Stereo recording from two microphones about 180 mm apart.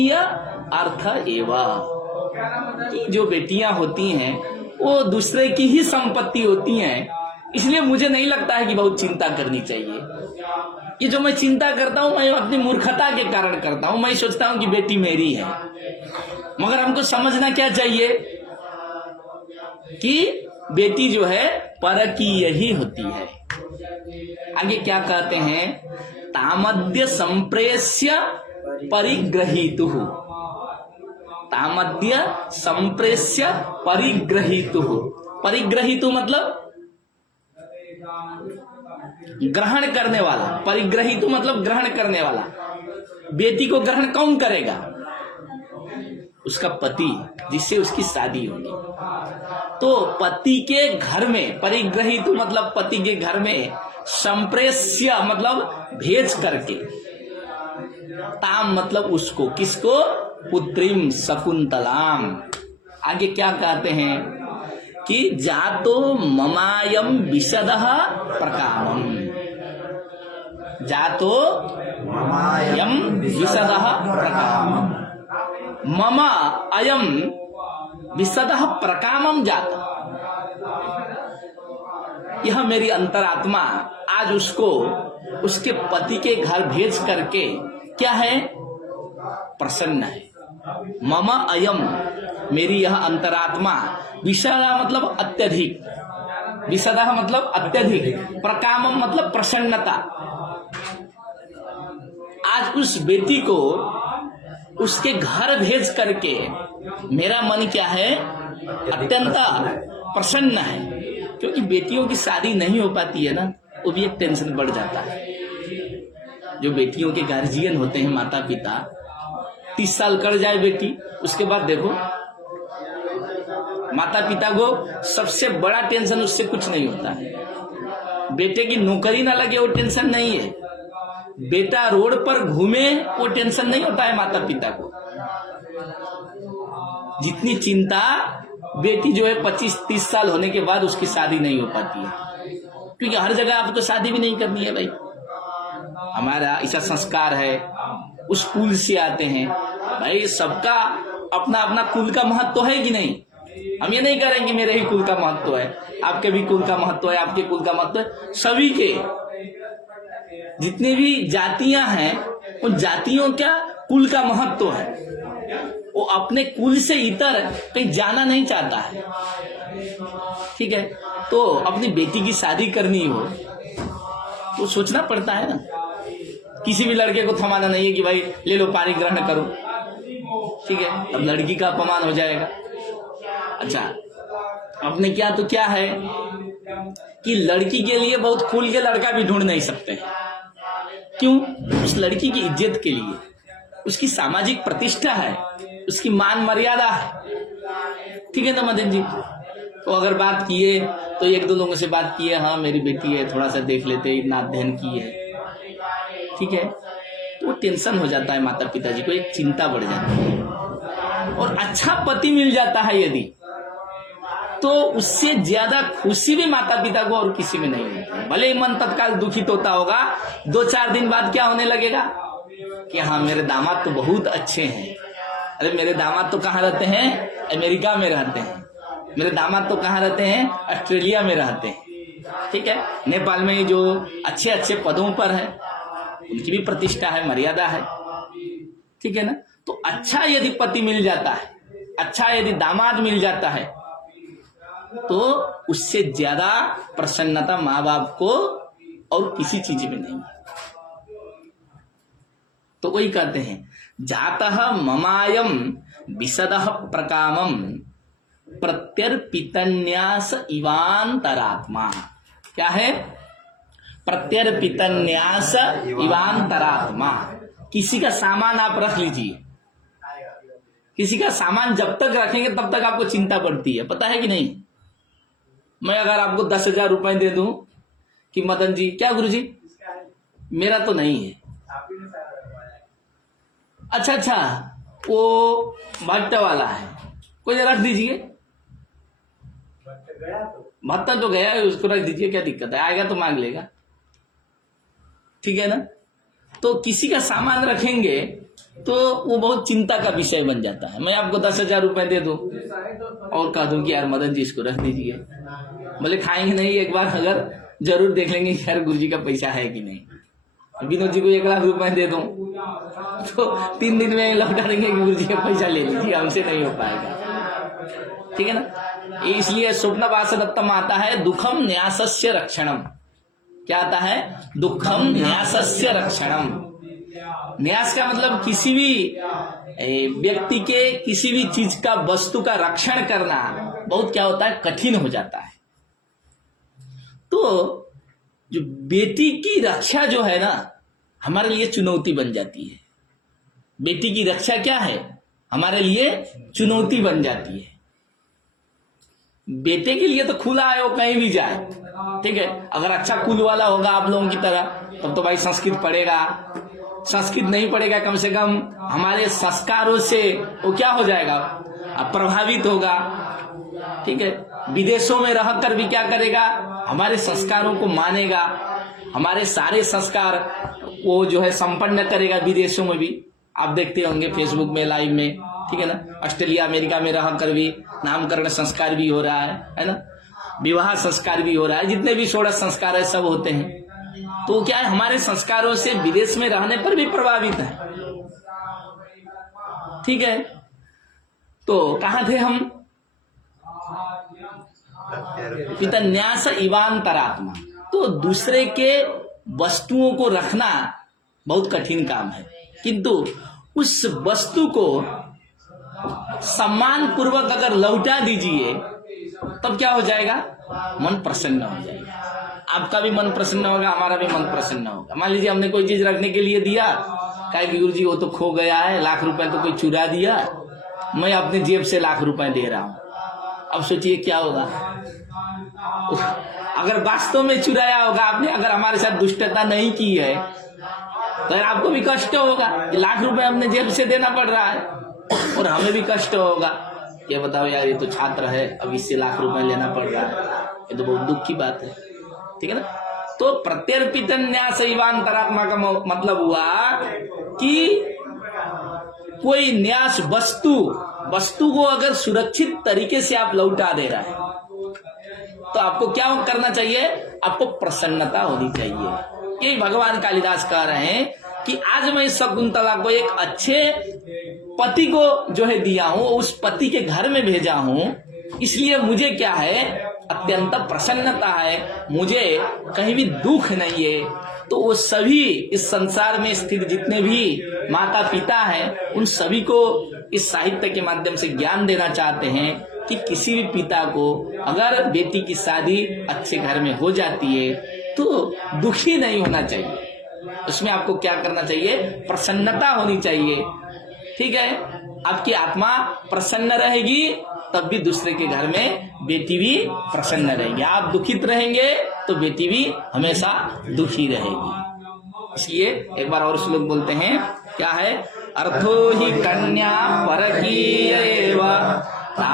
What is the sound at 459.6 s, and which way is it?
Speech, 30° right (ahead or behind).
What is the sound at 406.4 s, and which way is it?
A woman's voice, 35° right (ahead or behind).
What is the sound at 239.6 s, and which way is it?
Speech, 30° right (ahead or behind).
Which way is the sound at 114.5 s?
30° right (ahead or behind).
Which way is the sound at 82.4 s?
35° right (ahead or behind).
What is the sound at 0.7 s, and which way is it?
A man's voice, 35° right (ahead or behind).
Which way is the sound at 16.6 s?
35° right (ahead or behind).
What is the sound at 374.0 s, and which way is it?
Speech, 35° right (ahead or behind).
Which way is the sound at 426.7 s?
30° right (ahead or behind).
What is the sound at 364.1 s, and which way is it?
A man's voice, 30° right (ahead or behind).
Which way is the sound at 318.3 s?
30° right (ahead or behind).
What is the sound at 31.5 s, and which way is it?
Speech, 30° right (ahead or behind).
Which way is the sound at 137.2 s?
35° right (ahead or behind).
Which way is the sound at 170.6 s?
35° right (ahead or behind).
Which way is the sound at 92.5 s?
35° right (ahead or behind).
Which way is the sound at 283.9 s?
35° right (ahead or behind).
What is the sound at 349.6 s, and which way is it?
A man's voice, 35° right (ahead or behind).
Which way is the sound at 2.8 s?
30° right (ahead or behind).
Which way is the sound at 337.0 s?
35° right (ahead or behind).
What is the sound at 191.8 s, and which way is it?
A man's voice, 35° right (ahead or behind).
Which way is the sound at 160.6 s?
30° right (ahead or behind).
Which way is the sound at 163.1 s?
35° right (ahead or behind).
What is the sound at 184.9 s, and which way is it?
A woman's voice, 35° right (ahead or behind).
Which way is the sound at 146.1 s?
30° right (ahead or behind).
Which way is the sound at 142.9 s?
35° right (ahead or behind).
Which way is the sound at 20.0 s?
35° right (ahead or behind).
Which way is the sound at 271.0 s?
30° right (ahead or behind).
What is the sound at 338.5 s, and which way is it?
Speech, 35° right (ahead or behind).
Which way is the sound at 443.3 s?
30° right (ahead or behind).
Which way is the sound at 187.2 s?
35° right (ahead or behind).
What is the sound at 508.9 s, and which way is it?
Music, 30° right (ahead or behind).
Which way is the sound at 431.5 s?
30° right (ahead or behind).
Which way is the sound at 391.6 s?
30° right (ahead or behind).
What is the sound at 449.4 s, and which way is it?
Speech, 35° right (ahead or behind).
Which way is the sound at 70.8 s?
40° right (ahead or behind).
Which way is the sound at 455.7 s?
30° right (ahead or behind).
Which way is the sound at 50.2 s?
35° right (ahead or behind).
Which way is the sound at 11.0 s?
30° right (ahead or behind).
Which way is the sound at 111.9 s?
30° right (ahead or behind).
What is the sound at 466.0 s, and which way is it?
A man's voice, 35° right (ahead or behind).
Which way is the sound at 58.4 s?
30° right (ahead or behind).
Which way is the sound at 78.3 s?
30° right (ahead or behind).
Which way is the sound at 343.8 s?
35° right (ahead or behind).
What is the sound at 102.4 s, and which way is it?
Speech, 35° right (ahead or behind).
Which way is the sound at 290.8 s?
30° right (ahead or behind).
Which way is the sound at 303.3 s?
35° right (ahead or behind).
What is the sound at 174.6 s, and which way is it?
A woman's voice, 30° right (ahead or behind).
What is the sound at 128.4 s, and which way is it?
A man's voice, 30° right (ahead or behind).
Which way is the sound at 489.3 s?
35° right (ahead or behind).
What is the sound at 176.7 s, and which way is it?
A woman's voice, 35° right (ahead or behind).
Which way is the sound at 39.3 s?
40° right (ahead or behind).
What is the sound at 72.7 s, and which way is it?
A man's voice, 40° right (ahead or behind).